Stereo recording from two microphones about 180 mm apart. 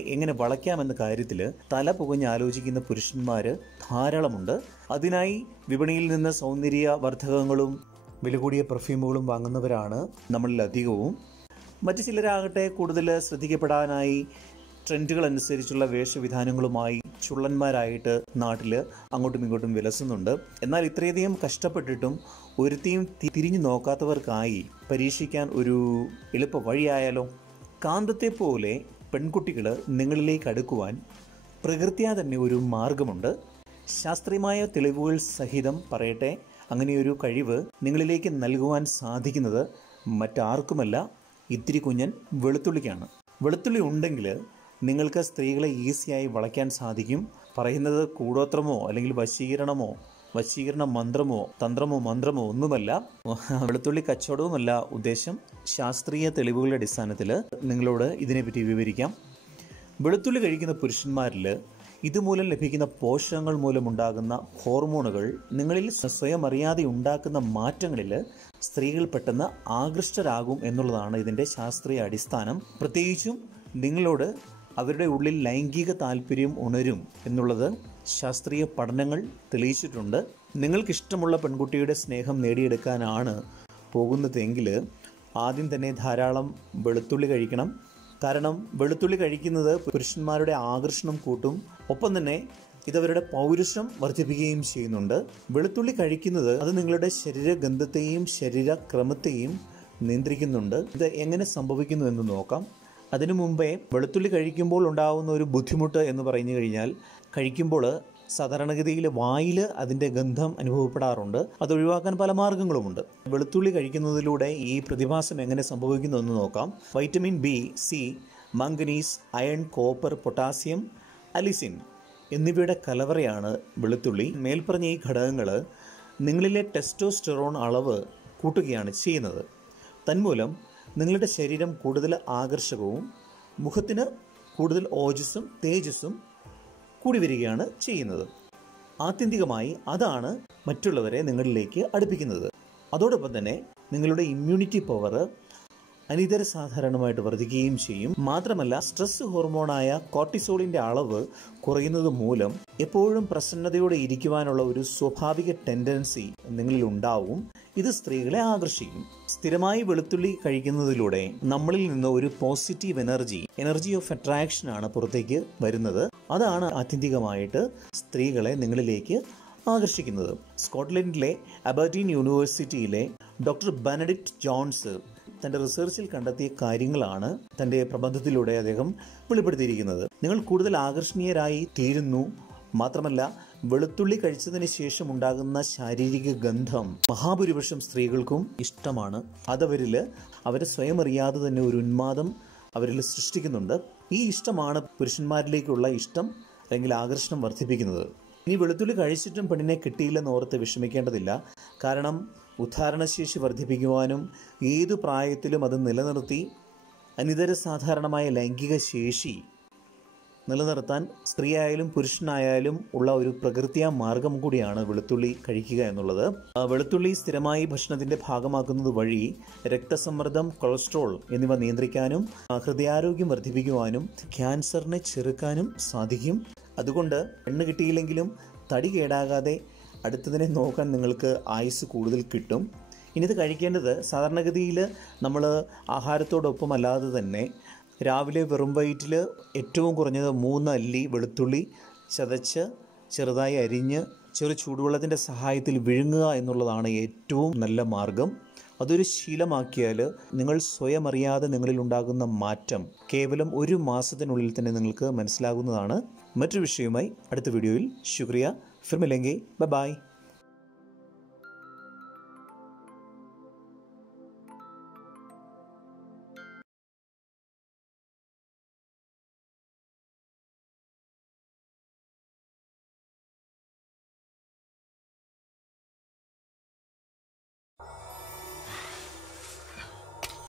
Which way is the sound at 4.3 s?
Centre (ahead or behind).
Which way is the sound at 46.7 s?
15° right (ahead or behind).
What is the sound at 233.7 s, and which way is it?
Speech, 15° right (ahead or behind).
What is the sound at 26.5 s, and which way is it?
Speech, 10° right (ahead or behind).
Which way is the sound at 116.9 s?
5° right (ahead or behind).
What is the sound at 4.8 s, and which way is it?
Speech, 10° right (ahead or behind).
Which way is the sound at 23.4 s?
15° right (ahead or behind).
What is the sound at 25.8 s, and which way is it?
Speech, centre (ahead or behind).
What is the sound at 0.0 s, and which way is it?
Speech, 5° right (ahead or behind).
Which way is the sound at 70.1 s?
15° right (ahead or behind).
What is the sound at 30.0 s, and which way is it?
Speech, 15° right (ahead or behind).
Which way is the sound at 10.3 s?
15° right (ahead or behind).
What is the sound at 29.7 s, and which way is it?
Speech, centre (ahead or behind).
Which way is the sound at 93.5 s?
20° right (ahead or behind).